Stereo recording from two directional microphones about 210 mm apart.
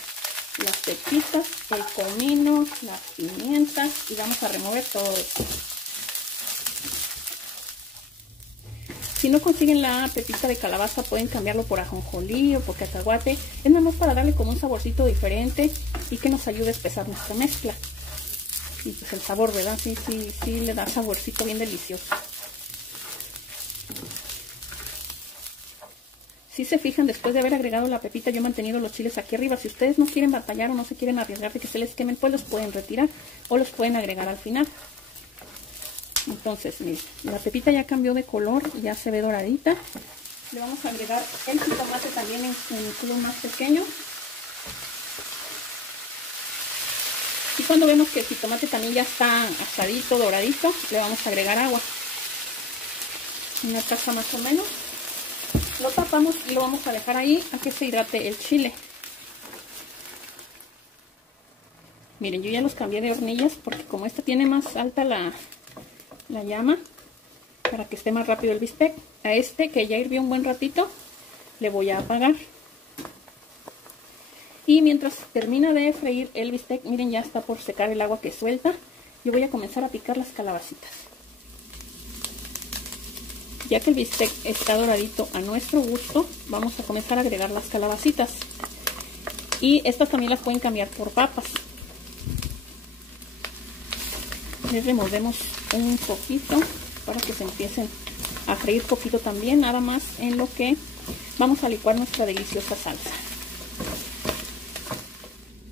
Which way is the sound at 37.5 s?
40° left (ahead or behind).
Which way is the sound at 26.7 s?
40° left (ahead or behind).